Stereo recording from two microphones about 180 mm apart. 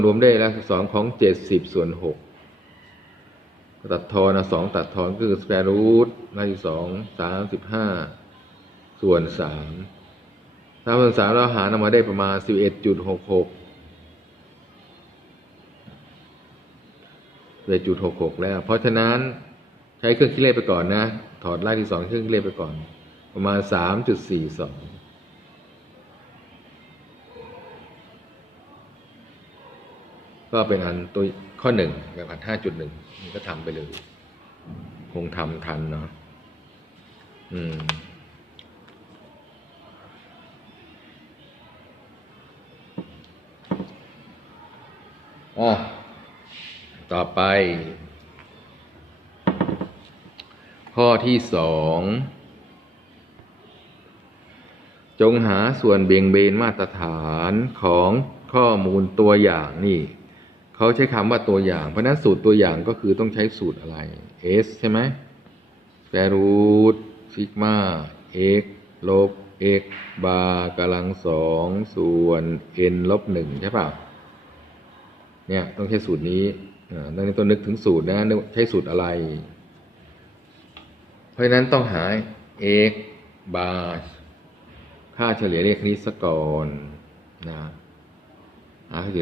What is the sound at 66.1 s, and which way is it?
Speech, 20° right (ahead or behind).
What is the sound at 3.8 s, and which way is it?
Speech, 15° right (ahead or behind).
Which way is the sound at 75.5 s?
20° right (ahead or behind).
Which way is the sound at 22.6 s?
15° right (ahead or behind).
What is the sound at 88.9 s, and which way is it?
Speech, 20° right (ahead or behind).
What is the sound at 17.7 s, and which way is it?
Speech, 15° right (ahead or behind).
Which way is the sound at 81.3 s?
15° left (ahead or behind).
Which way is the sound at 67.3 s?
20° right (ahead or behind).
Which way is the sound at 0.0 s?
15° right (ahead or behind).